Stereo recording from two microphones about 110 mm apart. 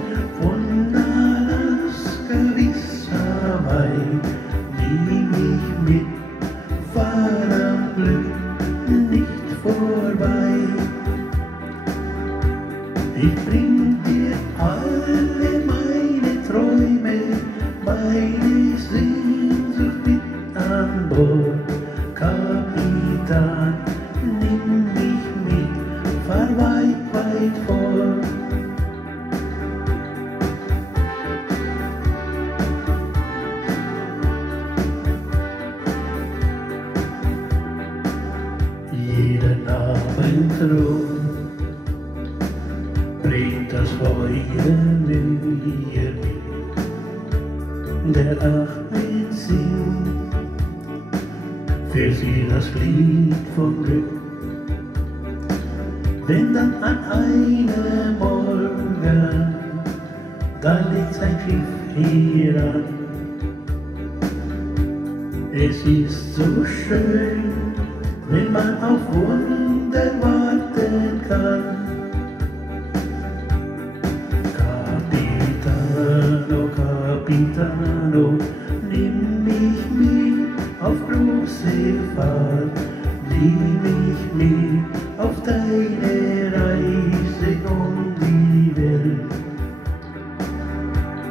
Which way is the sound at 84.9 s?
30° left (ahead or behind).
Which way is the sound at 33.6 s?
30° left (ahead or behind).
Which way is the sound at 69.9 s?
30° left (ahead or behind).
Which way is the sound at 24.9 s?
30° left (ahead or behind).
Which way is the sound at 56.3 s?
30° left (ahead or behind).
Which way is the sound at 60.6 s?
30° left (ahead or behind).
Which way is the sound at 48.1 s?
30° left (ahead or behind).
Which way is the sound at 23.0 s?
30° left (ahead or behind).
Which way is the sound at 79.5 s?
30° left (ahead or behind).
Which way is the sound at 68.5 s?
30° left (ahead or behind).